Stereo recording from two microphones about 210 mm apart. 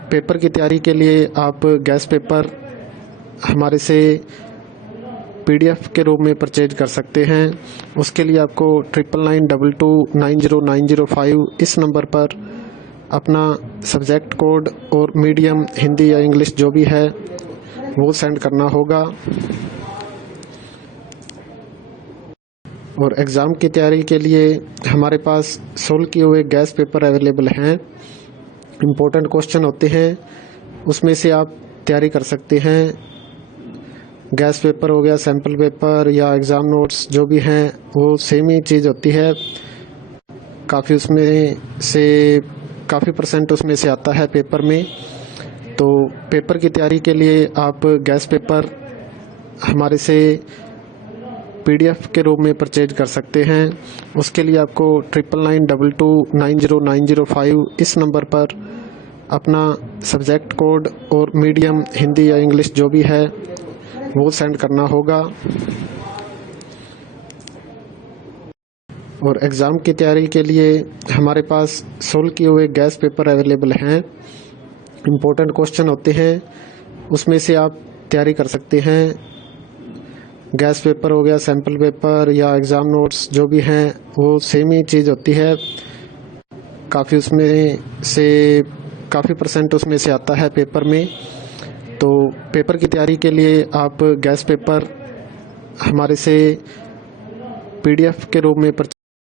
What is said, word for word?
Paper की तैयारी के लिए आप गैस पेपर हमारे से पीडीएफ के रूप में परचेज कर सकते हैं। उसके लिए आपको triple nine double two nine zero nine zero five इस नंबर पर अपना सब्जेक्ट कोड और मीडियम हिंदी या इंग्लिश जो भी है वो सेंड करना होगा। और एग्ज़ाम की तैयारी के लिए हमारे पास सोल्व किए हुए गैस पेपर अवेलेबल हैं। इम्पोर्टेंट क्वेश्चन होते हैं, उसमें से आप तैयारी कर सकते हैं। गैस पेपर हो गया, सैम्पल पेपर या एग्ज़ाम नोट्स जो भी हैं वो सेम ही चीज़ होती है। काफ़ी उसमें से काफ़ी परसेंट उसमें से आता है पेपर में। तो पेपर की तैयारी के लिए आप गैस पेपर हमारे से पीडीएफ के रूप में परचेज कर सकते हैं। उसके लिए आपको triple nine double two nine zero nine zero five इस नंबर पर अपना सब्जेक्ट कोड और मीडियम हिंदी या इंग्लिश जो भी है वो सेंड करना होगा। और एग्ज़ाम की तैयारी के लिए हमारे पास सोल्व किए हुए गैस पेपर अवेलेबल हैं। इम्पोर्टेंट क्वेश्चन होते हैं, उसमें से आप तैयारी कर सकते हैं। गैस पेपर हो गया, सैम्पल पेपर या एग्ज़ाम नोट्स जो भी हैं वो सेम ही चीज़ होती है। काफ़ी उसमें से काफ़ी परसेंट उसमें से आता है पेपर में। तो पेपर की तैयारी के लिए आप गैस पेपर हमारे से पीडीएफ के रूप में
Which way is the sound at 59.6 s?
50° right (ahead or behind).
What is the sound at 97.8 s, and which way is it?
A man's voice, 50° right (ahead or behind).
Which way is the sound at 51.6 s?
50° right (ahead or behind).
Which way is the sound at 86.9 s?
50° right (ahead or behind).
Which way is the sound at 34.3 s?
50° right (ahead or behind).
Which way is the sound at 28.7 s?
45° right (ahead or behind).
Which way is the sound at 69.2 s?
50° right (ahead or behind).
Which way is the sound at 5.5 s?
50° right (ahead or behind).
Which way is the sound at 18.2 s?
50° right (ahead or behind).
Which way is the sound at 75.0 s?
45° right (ahead or behind).